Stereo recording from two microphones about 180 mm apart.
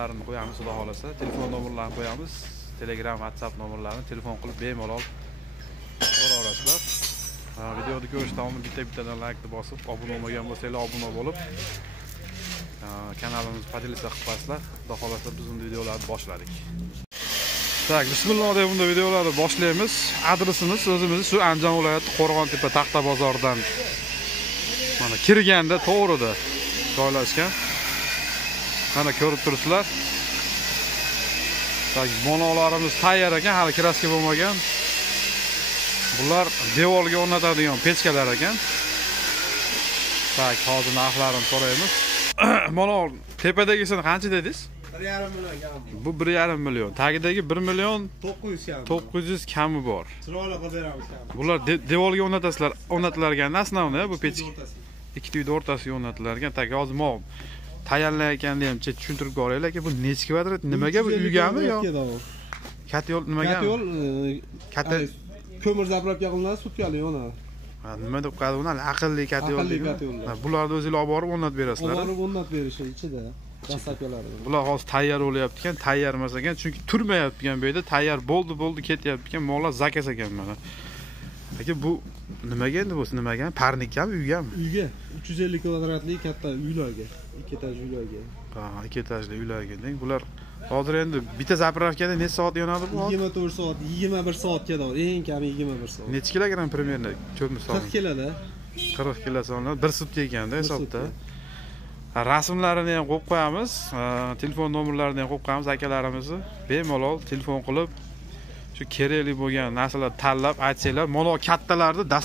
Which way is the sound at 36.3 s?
5° right (ahead or behind).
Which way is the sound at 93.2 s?
45° right (ahead or behind).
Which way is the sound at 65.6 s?
40° right (ahead or behind).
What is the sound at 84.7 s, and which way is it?
Speech, 40° right (ahead or behind).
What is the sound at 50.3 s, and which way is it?
A man's voice, 40° right (ahead or behind).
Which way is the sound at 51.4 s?
Centre (ahead or behind).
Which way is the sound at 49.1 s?
Centre (ahead or behind).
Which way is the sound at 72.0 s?
40° right (ahead or behind).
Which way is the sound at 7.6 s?
10° right (ahead or behind).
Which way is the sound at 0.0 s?
10° right (ahead or behind).